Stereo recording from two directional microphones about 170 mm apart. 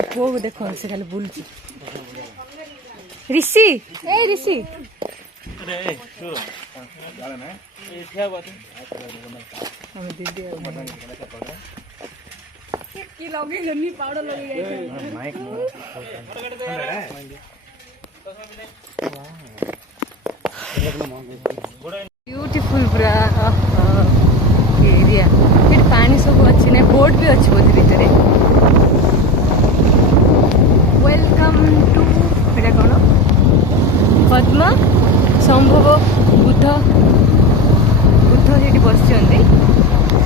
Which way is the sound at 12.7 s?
25° right (ahead or behind).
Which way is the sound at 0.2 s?
20° right (ahead or behind).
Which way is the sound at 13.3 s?
30° right (ahead or behind).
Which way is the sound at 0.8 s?
35° right (ahead or behind).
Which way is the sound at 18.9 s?
5° right (ahead or behind).